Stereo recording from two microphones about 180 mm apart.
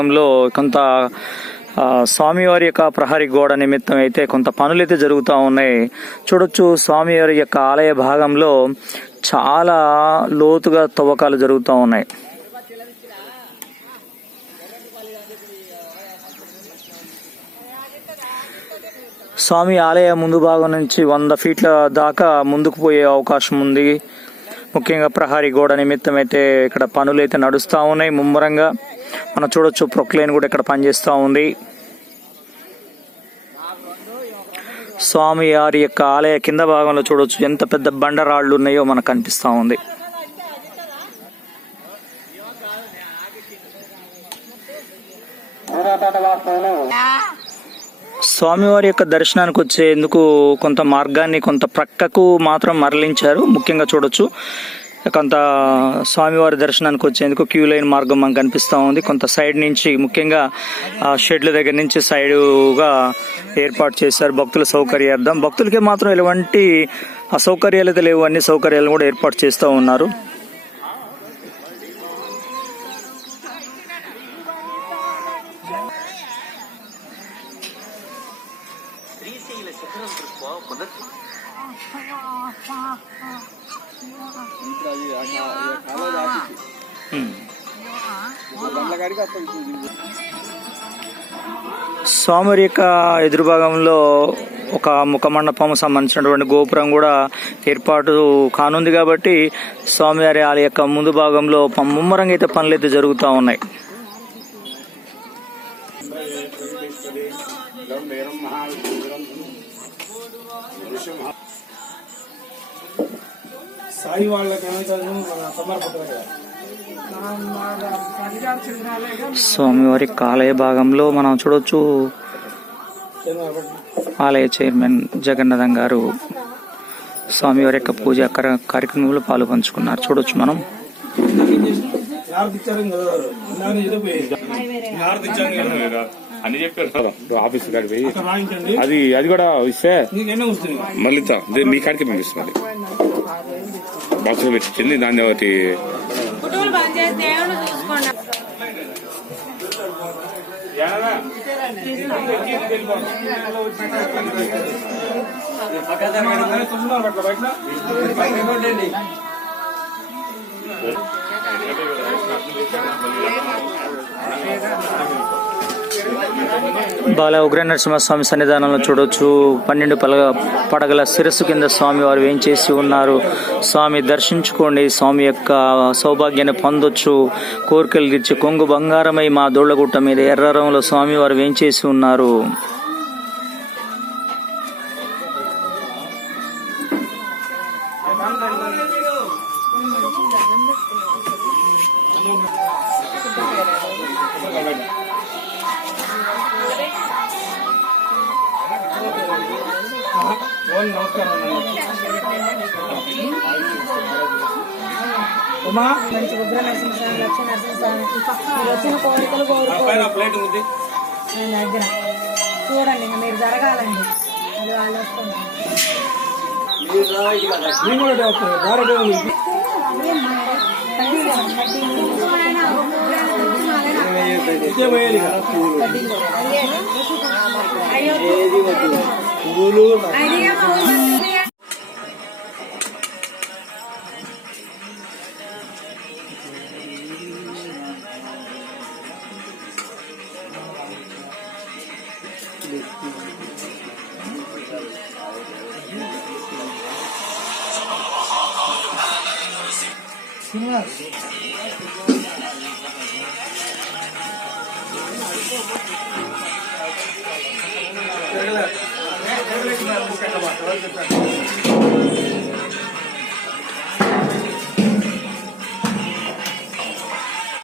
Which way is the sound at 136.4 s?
35° left (ahead or behind).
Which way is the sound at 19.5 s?
5° left (ahead or behind).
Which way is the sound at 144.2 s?
80° left.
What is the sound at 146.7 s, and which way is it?
Speech, 30° left (ahead or behind).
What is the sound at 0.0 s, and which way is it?
Speech, centre (ahead or behind).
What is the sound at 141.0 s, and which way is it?
Speech, 65° left (ahead or behind).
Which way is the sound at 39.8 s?
40° right (ahead or behind).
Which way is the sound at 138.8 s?
90° left.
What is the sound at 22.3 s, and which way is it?
Speech, 15° left (ahead or behind).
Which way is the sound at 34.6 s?
Centre (ahead or behind).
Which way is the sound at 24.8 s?
Centre (ahead or behind).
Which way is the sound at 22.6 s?
5° left (ahead or behind).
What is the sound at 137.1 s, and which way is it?
Speech, 70° left (ahead or behind).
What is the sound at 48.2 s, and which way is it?
Speech, 5° left (ahead or behind).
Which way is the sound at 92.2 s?
15° left (ahead or behind).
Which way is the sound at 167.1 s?
10° left (ahead or behind).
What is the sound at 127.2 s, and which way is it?
Speech, 10° left (ahead or behind).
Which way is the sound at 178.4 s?
Centre (ahead or behind).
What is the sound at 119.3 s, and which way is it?
Speech, 10° left (ahead or behind).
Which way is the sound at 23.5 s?
20° left (ahead or behind).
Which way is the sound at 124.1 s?
5° left (ahead or behind).